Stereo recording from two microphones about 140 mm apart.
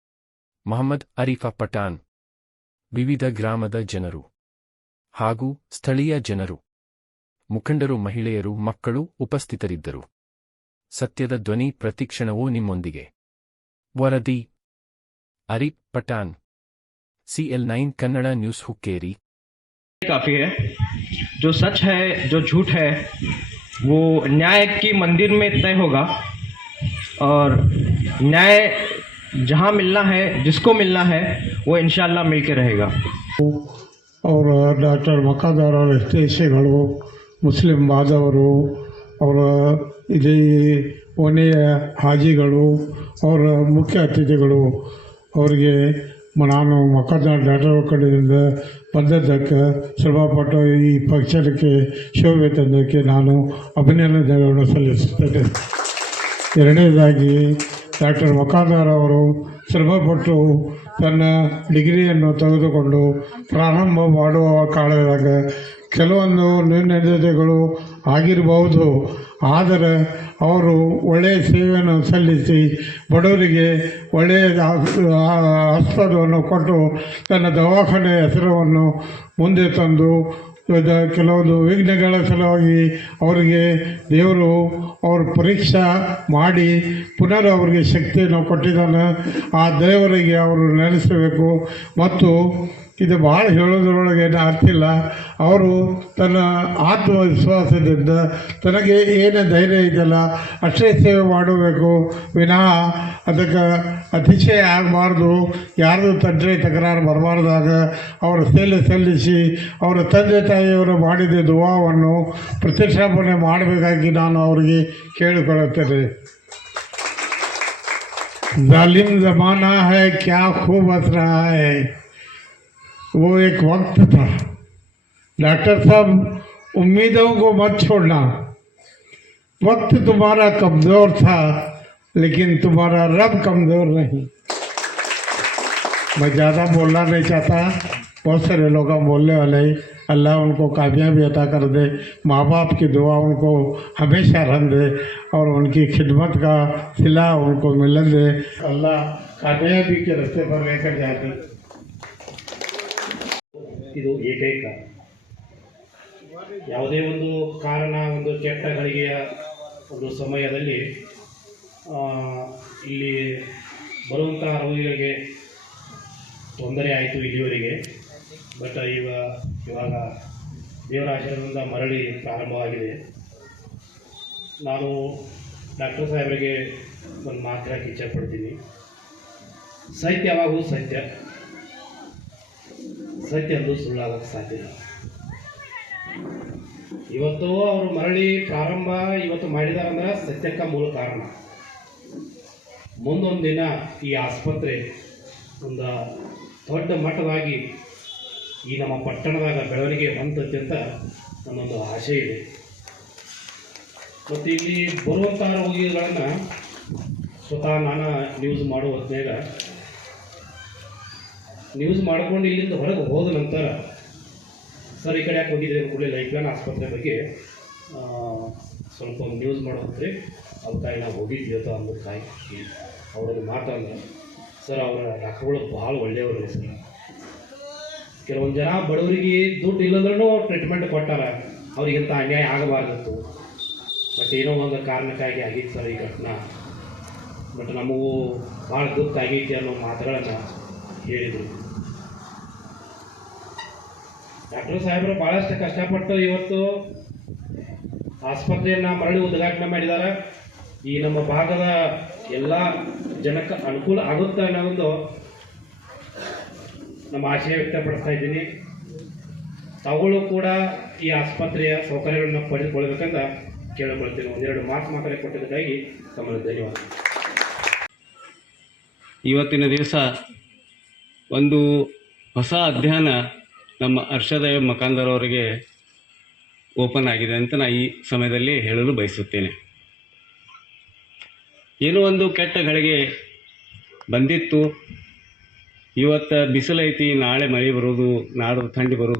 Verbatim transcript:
ಮೊಹಮ್ಮದ್ ಅರೀಫ ಪಠಾಣ್. ವಿವಿಧ ಗ್ರಾಮದ ಜನರು ಹಾಗೂ ಸ್ಥಳೀಯ ಜನರು, ಮುಖಂಡರು, ಮಹಿಳೆಯರು, ಮಕ್ಕಳು ಉಪಸ್ಥಿತರಿದ್ದರು. ಸತ್ಯದ ಧ್ವನಿ ಪ್ರತಿಕ್ಷಣವೂ ನಿಮ್ಮೊಂದಿಗೆ. ವರದಿ ಅರೀಫ Pathan, C L nine Kannada news, Hukkeri. काफी है. जो सच है, जो झूठ है, वो न्याय की मंदिर में तय होगा और न्याय जहाँ मिलना है, जिसको मिलना है, वो इंशाल्लाह मिल के रहेगा. और डॉक्टर मक्कादार और ಹಿತೈಷಿಗಳು, ಮುಸ್ಲಿಂ ಬಾಂಧವರು, ಅವರ ಇದೇ ಓನೆಯ ಹಾಜಿಗಳು, ಅವರ ಮುಖ್ಯ ಅತಿಥಿಗಳು, ಅವರಿಗೆ ನಾನು ಮಕ್ಕದಾರ ಡಾಕ್ಟರ್ ಕಡೆಯಿಂದ ಬಂದದ್ದಕ್ಕೆ, ಶ್ರಮಪಟ್ಟು ಈ ಪಕ್ಷಕ್ಕೆ ಶೋಭೆ ತಂದಕ್ಕೆ ನಾನು ಅಭಿನಂದನೆಗಳನ್ನು ಸಲ್ಲಿಸುತ್ತೇನೆ. ಎರಡನೇದಾಗಿ ಡಾಕ್ಟರ್ ಮಕ್ಕಾದಾರ್ ಅವರು ಶ್ರಮಪಟ್ಟು ತನ್ನ ಡಿಗ್ರಿಯನ್ನು ತೆಗೆದುಕೊಂಡು ಪ್ರಾರಂಭ ಮಾಡುವ ಕಾಲದಾಗ ಕೆಲವೊಂದು ನ್ಯೂನತೆಗಳು ಆಗಿರಬಹುದು. ಆದರೆ ಅವರು ಒಳ್ಳೆಯ ಸೇವೆಯನ್ನು ಸಲ್ಲಿಸಿ ಬಡವರಿಗೆ ಒಳ್ಳೆಯ ಆಸ್ಪದವನ್ನು ಕೊಟ್ಟು ತನ್ನ ದವಾಖಾನೆ ಹೆಸರನ್ನು ಮುಂದೆ ತಂದು ಕೆಲವೊಂದು ವಿಘ್ನಗಳ ಸಲುವಾಗಿ ಅವರಿಗೆ ದೇವರು ಅವ್ರ ಪರೀಕ್ಷೆ ಮಾಡಿ ಪುನರ್ ಅವರಿಗೆ ಶಕ್ತಿಯನ್ನು ಕೊಟ್ಟಿದ್ದಾನೆ. ಆ ದೇವರಿಗೆ ಅವರು ನೆನೆಸಬೇಕು. ಮತ್ತು ಇದು ಭಾಳ ಹೇಳೋದ್ರೊಳಗೆ ಅರ್ಥಿಲ್ಲ. ಅವರು ತನ್ನ ಆತ್ಮವಿಶ್ವಾಸದಿಂದ ತನಗೆ ಏನು ಧೈರ್ಯ ಇದೆಯಲ್ಲ ಅಷ್ಟೇ ಸೇವೆ ಮಾಡಬೇಕು, ವಿನಃ ಅದಕ್ಕೆ ಅತಿಶಯ ಆಗಬಾರ್ದು, ಯಾರ್ದು ತಂದ್ರೆ ತಕರಾರು ಬರಬಾರ್ದಾಗ ಅವರ ಸೇವೆ ಸಲ್ಲಿಸಿ ಅವರ ತಂದೆ ತಾಯಿಯವರು ಮಾಡಿದ ದುವಾವನ್ನು ಪ್ರತಿಷ್ಠಾಪನೆ ಮಾಡಬೇಕಾಗಿ ನಾನು ಅವರಿಗೆ ಕೇಳಿಕೊಳ್ಳುತ್ತೇನೆ. जालिम ज़माना है, क्या खूब हंस रहा है. वो एक वक्त था. डॉक्टर साहब, उम्मीदों को मत छोड़ना. वक्त तुम्हारा कमज़ोर था, लेकिन तुम्हारा रब कमज़ोर नहीं. मैं ज़्यादा बोलना नहीं चाहता, बहुत सारे लोग बोलने वाले. अल्लाह उनको कामयाबी अता कर दे. माँ बाप की दुआ उनको हमेशा रह दे और उनकी खिदमत का सिला उनको मिल दे. अल्लाह कामयाबी के रास्ते पर लेकर जाते. ಇದು ಏಕೈಕ. ಯಾವುದೇ ಒಂದು ಕಾರಣ, ಒಂದು ಕೆಟ್ಟ ಗಳಿಗೆಯ ಒಂದು ಸಮಯದಲ್ಲಿ ಇಲ್ಲಿ ಬರುವಂಥ ರೋಗಿಗಳಿಗೆ ತೊಂದರೆ ಆಯಿತು ಇಲ್ಲಿವರೆಗೆ. ಬಟ್ ಈಗ ಇವಾಗ ದೇವರ ಆಶೀರ್ವಾದದಿಂದ ಮರಳಿ ಪ್ರಾರಂಭವಾಗಿದೆ. ನಾನು ಡಾಕ್ಟರ್ ಸಾಹೇಬರಿಗೆ ಒಂದು ಮಾತಾಡೋಕ್ಕೆ ಇಚ್ಛೆಪಡ್ತೀನಿ. ಸತ್ಯ ಯಾವಾಗೂ ಸತ್ಯ, ಸತ್ಯ ಎಂದು ಸುಳ್ಳಾಗೋಕ್ಕೆ ಸಾಧ್ಯ ಇಲ್ಲ. ಇವತ್ತು ಅವರು ಮರಳಿ ಪ್ರಾರಂಭ ಇವತ್ತು ಮಾಡಿದಾರಂದ್ರೆ ಸತ್ಯಕ್ಕೆ ಮೂಲ ಕಾರಣ. ಮುಂದೊಂದು ದಿನ ಈ ಆಸ್ಪತ್ರೆ ಒಂದು ದೊಡ್ಡ ಮಟ್ಟದಾಗಿ ಈ ನಮ್ಮ ಪಟ್ಟಣದಾಗ ಬೆಳವಣಿಗೆ ಹೊಂದತ್ತೆ ಅಂತ ನನ್ನೊಂದು ಆಶೆ ಇದೆ. ಮತ್ತು ಇಲ್ಲಿ ಬರುವಂಥ ರೋಗಿಗಳನ್ನು ಸ್ವತಃ ನಾನು ನ್ಯೂಸ್ ಮಾಡುವ ಹೊತ್ತಿನಾಗ ನ್ಯೂಸ್ ಮಾಡ್ಕೊಂಡು ಇಲ್ಲಿಂದ ಹೊರಗೆ ಹೋದ ನಂತರ ಸರ್ ಈ ಕಡೆ ಯಾಕೆ ಹೋಗಿದ್ರಿ ಕೂಡಲೇ ಲೈಫ್ ಲೈನ್ ಆಸ್ಪತ್ರೆ ಬಗ್ಗೆ ಸ್ವಲ್ಪ ನ್ಯೂಸ್ ಮಾಡೋ ಹೊತ್ರಿ ಅದಕ್ಕಾಗಿ ನಾವು ಹೋಗಿದ್ವಿ ಅಂತ ಅಂಬುದಕ್ಕಾಗಿ ಅವರನ್ನು ಮಾತಾಡಿದ್ರೆ, ಸರ್ ಅವರ ಡಾಕ್ಟ್ರುಗಳು ಭಾಳ ಒಳ್ಳೆಯವರು ಸರ್. ಕೆಲವೊಂದು ಜನ ಬಡವರಿಗೆ ದುಡ್ಡು ಇಲ್ಲಂದ್ರೂ ಟ್ರೀಟ್ಮೆಂಟ್ ಕೊಟ್ಟಾರ, ಅವ್ರಿಗಿಂತ ಅನ್ಯಾಯ ಆಗಬಾರ್ದಿತ್ತು. ಬಟ್ ಏನೋ ಒಂದು ಕಾರಣಕ್ಕಾಗಿ ಆಗಿತ್ತು ಸರ್ ಈ ಘಟನಾ. ಬಟ್ ನಮಗೂ ಭಾಳ ದುಃಖ ಆಗೈತಿ ಅನ್ನೋ ಮಾತುಗಳನ್ನು ಹೇಳಿದರು. ಡಾಕ್ಟರ್ ಸಾಹೇಬರು ಭಾಳಷ್ಟು ಕಷ್ಟಪಟ್ಟು ಇವತ್ತು ಆಸ್ಪತ್ರೆಯನ್ನು ಮರಳಿ ಉದ್ಘಾಟನೆ ಮಾಡಿದ್ದಾರೆ. ಈ ನಮ್ಮ ಭಾಗದ ಎಲ್ಲ ಜನಕ್ಕೆ ಅನುಕೂಲ ಆಗುತ್ತೆ ಅನ್ನೋದೊಂದು ನಮ್ಮ ಆಶಯ ವ್ಯಕ್ತಪಡಿಸ್ತಾ ಇದ್ದೀನಿ. ತಾವುಗಳು ಕೂಡ ಈ ಆಸ್ಪತ್ರೆಯ ಸೌಕರ್ಯಗಳನ್ನು ಪಡೆದುಕೊಳ್ಬೇಕಂತ ಕೇಳಿಕೊಳ್ತೀನಿ. ಒಂದೆರಡು ಮಾತು ಮಾತಾಡಿ ಕೊಟ್ಟಿದ್ದಕ್ಕಾಗಿ ತಮಗೆ ಧನ್ಯವಾದ. ಇವತ್ತಿನ ದಿವಸ ಒಂದು ಹೊಸ ಅಧ್ಯಯನ ನಮ್ಮ ಅರ್ಷದ್ ಮಕ್ಕಾದಾರ್ ಅವರಿಗೆ ಓಪನ್ ಆಗಿದೆ ಅಂತ ನಾನು ಈ ಸಮಯದಲ್ಲಿ ಹೇಳಲು ಬಯಸುತ್ತೇನೆ. ಏನೋ ಒಂದು ಕೆಟ್ಟ ಗಳಿಗೆ ಬಂದಿತ್ತು. ಇವತ್ತು ಬಿಸಿಲೈತಿ, ನಾಳೆ ಮಳೆ ಬರೋದು, ನಾಡು ಥಂಡಿ ಬರೋದು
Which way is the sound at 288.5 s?
40° right (ahead or behind).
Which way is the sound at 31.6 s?
10° right (ahead or behind).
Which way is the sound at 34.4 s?
40° right (ahead or behind).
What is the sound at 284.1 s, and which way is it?
Speech, 25° right (ahead or behind).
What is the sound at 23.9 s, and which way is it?
A man's voice, 10° right (ahead or behind).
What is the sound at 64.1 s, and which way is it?
Speech, 25° right (ahead or behind).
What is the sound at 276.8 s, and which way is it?
A man's voice, 10° right (ahead or behind).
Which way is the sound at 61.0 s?
50° right (ahead or behind).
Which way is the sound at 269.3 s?
5° right (ahead or behind).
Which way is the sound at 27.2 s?
10° right (ahead or behind).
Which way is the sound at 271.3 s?
10° right (ahead or behind).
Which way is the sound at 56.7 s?
50° right (ahead or behind).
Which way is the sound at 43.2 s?
50° right (ahead or behind).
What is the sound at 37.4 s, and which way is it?
Mantra, 40° right (ahead or behind).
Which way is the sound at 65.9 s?
35° right (ahead or behind).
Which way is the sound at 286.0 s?
20° right (ahead or behind).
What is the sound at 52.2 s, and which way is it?
A man's voice, 50° right (ahead or behind).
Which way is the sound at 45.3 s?
50° right (ahead or behind).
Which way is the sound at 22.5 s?
20° right (ahead or behind).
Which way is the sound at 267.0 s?
90° right.